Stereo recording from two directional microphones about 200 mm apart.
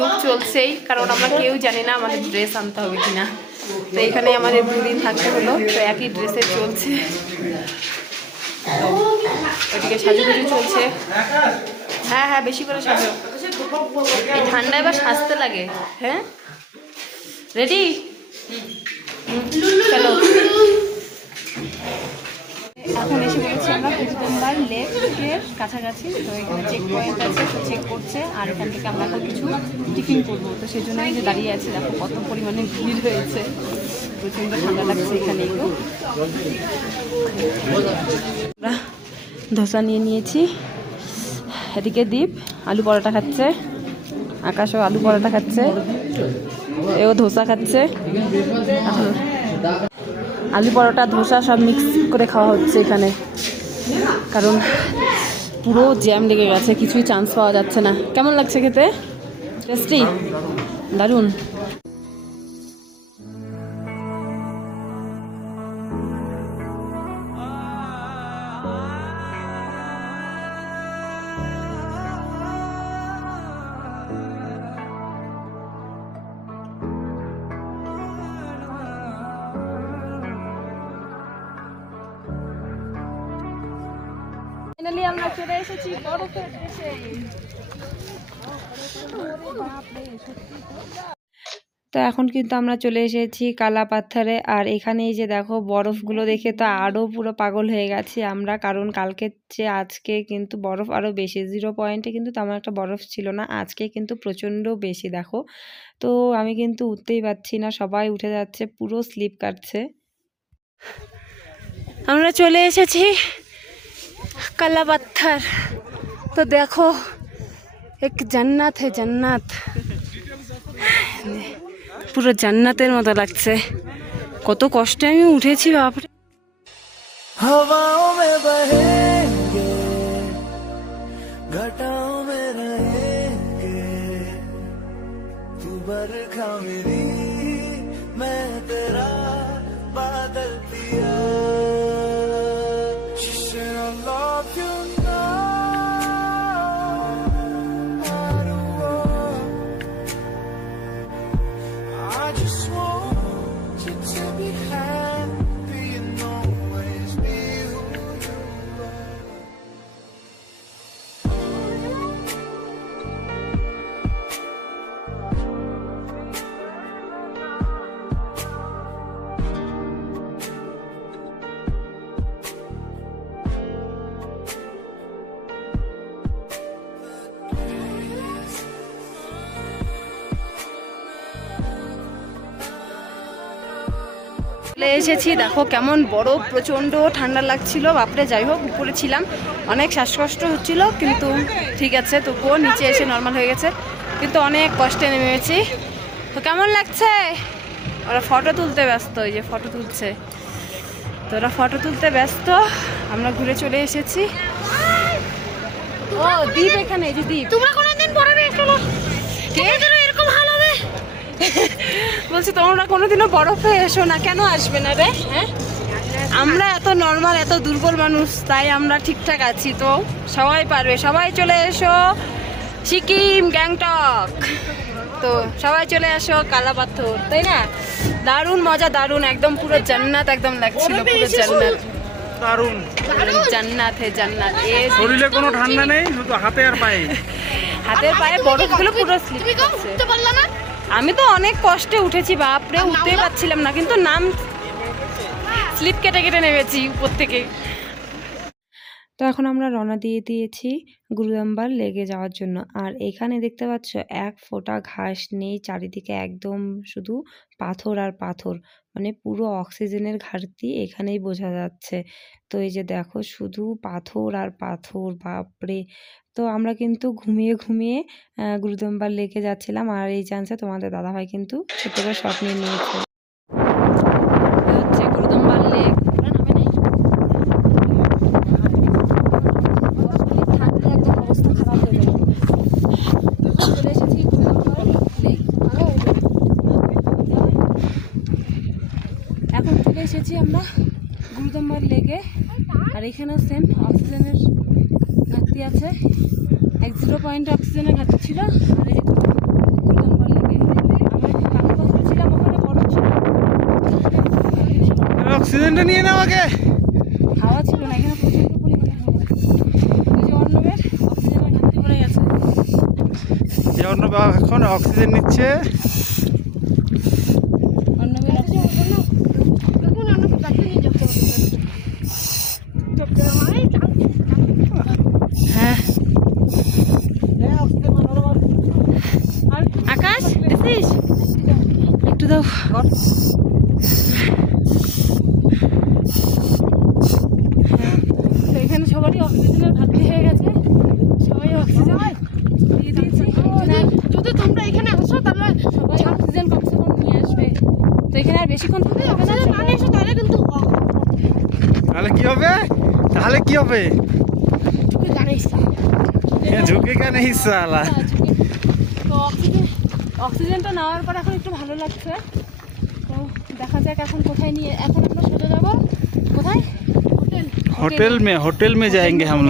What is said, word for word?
চলছেই, কারণ আমরা কেউ জানি না আমাদের ড্রেস আনতে হবে কিনা। তো এখানে আমাদের দুদিন থাকতে হলো, তো একই ড্রেসে চলছে। ওইদিকে সাজুগুজু চলছে। হ্যাঁ হ্যাঁ বেশি করে সাজো, এই ঠান্ডায় এবার সাজতে লাগে। হ্যাঁ রেডি, চলো। এখন এসে পড়েছি আমরা কুতুবমিনার লেকের কাছাকাছি। তো এখানে চেক পয়েন্ট আছে, তো চেক করছে। আর এখান থেকে আমরা এখন কিছু টিফিন করবো, তো সেই জন্য যে দাঁড়িয়ে আছি। দেখো কত পরিমাণে ভিড় হয়েছে, প্রচণ্ড ঠান্ডা লাগছে এখানে। আমরা ধোসা নিয়ে নিয়েছি। এদিকে দীপ আলু পরোটা খাচ্ছে, আকাশও আলু পরোটা খাচ্ছে, এও ধোসা খাচ্ছে। আলু পরোটা ধোসা সব মিক্স করে খাওয়া হচ্ছে এখানে, কারণ পুরো জ্যাম লেগে গেছে, কিছুই চান্স পাওয়া যাচ্ছে না। কেমন লাগছে খেতে? টেস্টি, দারুণ। ফাইনালি আমরা চলে এসেছি বরফের দেশে। তো এখন কিন্তু আমরা চলে এসেছি কালা পাথরে। আর এখানে এই যে দেখো বরফগুলো দেখে তো আরও পুরো পাগল হয়ে গেছি আমরা, কারণ কালকের চেয়ে আজকে কিন্তু বরফ আরও বেশি। জিরো পয়েন্টে কিন্তু তেমন একটা বরফ ছিল না, আজকে কিন্তু প্রচণ্ড বেশি দেখো। তো আমি কিন্তু উঠতেই পারছি না, সবাই উঠে যাচ্ছে, পুরো স্লিপ কাটছে। আমরা চলে এসেছি काला पत्थर। तो देखो एक जन्नत है, जन्नत পুরো জান্নাতের মতো লাগছে। কত কষ্টে আমি উঠেছি বাপরে। হাওয়াओं में बहेंगे, घटाओं में रहेंगे, तू बरखा मेरी मैं तेरा बादल पिया। এসেছি দেখো কেমন বরফ, প্রচণ্ড ঠান্ডা লাগছিল বাপরে। যাই হোক উপরে ছিলাম, অনেক শ্বাসকষ্ট হচ্ছিল, কিন্তু ঠিক আছে, তবুও নিচে এসে নর্মাল হয়ে গেছে, কিন্তু অনেক কষ্টে নেমেছি। তো কেমন লাগছে? ওরা ফটো তুলতে ব্যস্ত, ওই যে ফটো তুলছে। তোরা ফটো তুলতে ব্যস্ত, আমরা ঘুরে চলে এসেছি। ও দীপ এখানে, এই যে দীপ। তোমরা কোনোদিন পড়াবে চলো, তোমাদেরও এরকম হাল হবে। বলছি তোমরা কোনোদিনও বরফে এসো না, কেন আসবে না রে? হ্যাঁ আমরা এত নর্মাল, এত দুর্বল মানুষ, তাই আমরা ঠিকঠাক আছি। তো সবাই পারবে, সবাই চলে এসো সিকিম গ্যাংটক। তো সবাই চলে আসো কালাপাথর, তাই না? দারুণ মজা, দারুণ একদম পুরো জান্নাত একদম লাগছিল, পুরো জান্নাত, দারুণ জান্নাত হে জান্নাত। এই শরীরে কোনো ঠান্ডা নেই, শুধু হাতে আর পায়ে, হাতের পায়ে বরফগুলো পুরো স্লিপ করছে। আমি তো অনেক কষ্টে উঠেছি, বাপরে উঠতে পারছিলাম না, কিন্তু নাম স্লিপ কেটে কেটে নেমেছি উপর থেকে। তো এখন আমরা রওনা দিয়ে দিয়েছি গুরুদাম্বার লেগে যাওয়ার জন্য। আর এখানে দেখতে পাচ্ছ এক ফোঁটা ঘাস নেই, চারিদিকে একদম শুধু পাথর আর পাথর, মানে পুরো অক্সিজেনের ঘাটতি এখানেই বোঝা যাচ্ছে। তো এই যে দেখো শুধু পাথর আর পাথর, বাপরে। তো আমরা কিন্তু ঘুমিয়ে ঘুমিয়ে গুরুদাম্বার লেগে যাচ্ছিলাম, আর এই চান্সে তোমাদের দাদাভাই কিন্তু ছোট্ট করে শট নিয়ে নিয়েছে। হচ্ছে গুরুদাম্বার লেক। এখন চলে এসেছি আমরা গুরুদাম্বার লেগে, আর এখানেও সেম অক্সিজেনের ঘাটতি আছে, এক জিরো পয়েন্ট অক্সিজেনের ঘাটতি ছিল। আর এই যে গুরুদাম্বার লেগে আমরা কালো পাথর ছিলাম, ওখানে বরফ ছিল, অক্সিজেনটা নিয়ে নাও আগে। হাওয়া ছিল না, এখানে প্রচুর পরিমাণে হাওয়া। এই যে অর্ণবের অক্সিজেনের ঘাটতি পড়ে গেছে, যে অর্ণব এখন অক্সিজেন নিচ্ছে। হ্যাঁ আকাশ দেখছিস, একটু দাও। তো এখানে সবারই অক্সিজেনের ঘাটতি হয়ে গেছে, সবাই অক্সিজেন দিয়ে দিয়েছি। যদি তোমরা এখানে আসো তাহলে সবাই অক্সিজেন কমসে কম নিয়ে আসবে। তো এখানে আর বেশিক্ষণ থাকতে হবে না, না এসো তাহলে কিন্তু তাহলে কি হবে, তাহলে কি হবে ঝুঁকে কেন হিসালা। তো অক্সিজেন অক্সিজেনটা নেওয়ার পর এখন একটু ভালো লাগছে। তো দেখা যাক এখন কোথায় নিয়ে, এখন আমরা সোজা যাবো কোথায়, হোটেল হোটেল মে হোটেল মে যাएंगे हम लोग।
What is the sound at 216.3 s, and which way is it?
Speech, centre (ahead or behind).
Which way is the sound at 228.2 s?
Centre (ahead or behind).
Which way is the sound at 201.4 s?
Centre (ahead or behind).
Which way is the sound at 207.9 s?
30° left (ahead or behind).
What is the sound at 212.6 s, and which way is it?
Speech, centre (ahead or behind).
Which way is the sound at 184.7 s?
Centre (ahead or behind).